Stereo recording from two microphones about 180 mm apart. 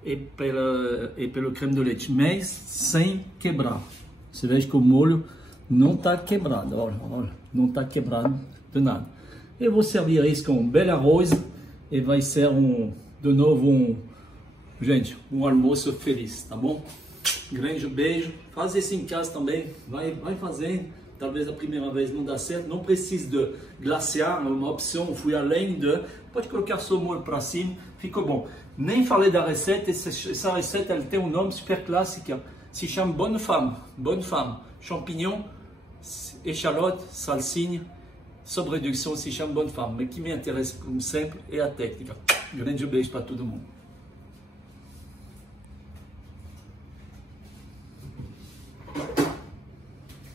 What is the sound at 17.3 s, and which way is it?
Speech, centre (ahead or behind).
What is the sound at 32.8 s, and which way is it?
Speech, 5° left (ahead or behind).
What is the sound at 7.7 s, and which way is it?
Speech, 25° left (ahead or behind).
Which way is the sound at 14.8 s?
Centre (ahead or behind).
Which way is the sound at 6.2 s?
70° left (ahead or behind).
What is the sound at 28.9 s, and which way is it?
A man's voice, 10° left (ahead or behind).